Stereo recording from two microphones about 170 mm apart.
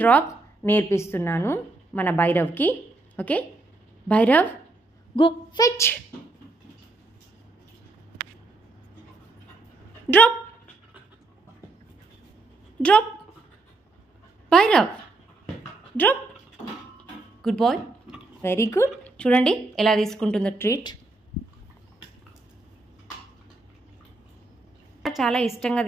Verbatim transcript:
Drop నేర్పిస్తున్నాను మన భైరవ్కి. Okay Bhairav go fetch drop drop Bhairav drop. Good bye, very good. చూడండి ఎలా తీసుకుంటుందో ట్రీట్. చాలా ఇష్టంగా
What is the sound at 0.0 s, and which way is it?
A woman's voice, 10° left (ahead or behind).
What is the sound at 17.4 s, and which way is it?
Speech, centre (ahead or behind).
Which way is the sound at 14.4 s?
5° left (ahead or behind).